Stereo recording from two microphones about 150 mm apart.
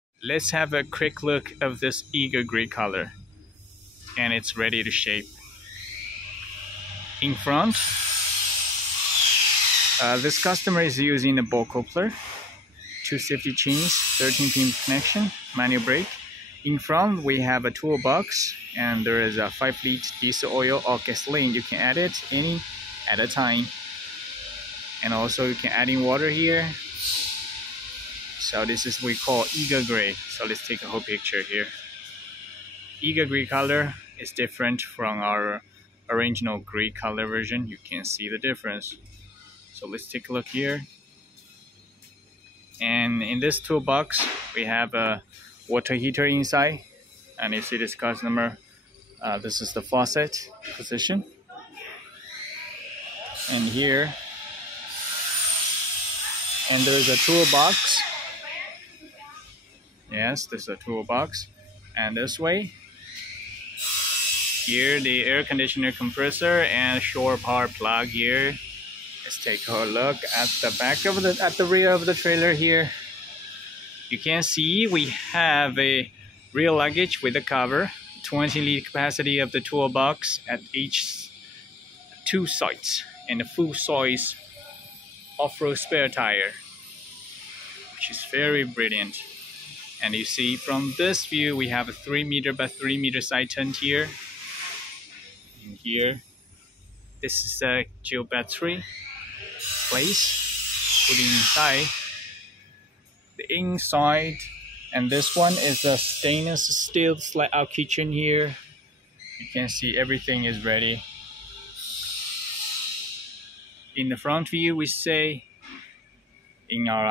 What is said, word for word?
let's have a quick look of this eagle gray color, and it's ready to shape. In front, uh, this customer is using the ball coupler, two safety chains, thirteen pin connection, manual brake. In front we have a toolbox, and there is a five liter diesel oil or gasoline. You can add it any at a time, and also you can add in water here. So this is what we call eagle gray. So let's take a whole picture here. Eagle gray color is different from our original gray color version. You can see the difference. So let's take a look here. And in this toolbox we have a water heater inside, and you see this customer, uh, this is the faucet position, and here, and there's a toolbox. Yes, this is a toolbox, and this way here the air conditioner compressor and shore power plug here. Let's take a look at the back of the at the rear of the trailer here. You can see we have a rear luggage with a cover, twenty liter capacity of the toolbox at each two sides, and a full size off-road spare tire, which is very brilliant. And you see from this view we have a three meter by three meter side tent here. And here, this is a gel battery place, put it inside. The inside, and this one is a stainless steel slide out kitchen here. You can see everything is ready. In the front view we say in our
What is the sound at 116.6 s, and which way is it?
Speech, 25° right (ahead or behind).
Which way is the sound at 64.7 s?
10° right (ahead or behind).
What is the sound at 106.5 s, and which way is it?
Speech, 60° right (ahead or behind).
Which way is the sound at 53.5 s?
30° right (ahead or behind).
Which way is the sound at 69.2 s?
25° right (ahead or behind).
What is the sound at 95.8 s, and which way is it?
Speech, 45° right (ahead or behind).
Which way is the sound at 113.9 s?
15° right (ahead or behind).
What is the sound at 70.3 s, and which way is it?
Speech, 15° right (ahead or behind).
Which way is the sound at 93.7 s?
5° right (ahead or behind).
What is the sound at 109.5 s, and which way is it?
Speech, 25° right (ahead or behind).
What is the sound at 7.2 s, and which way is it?
Speech, 5° right (ahead or behind).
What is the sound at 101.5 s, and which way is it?
Speech, 5° right (ahead or behind).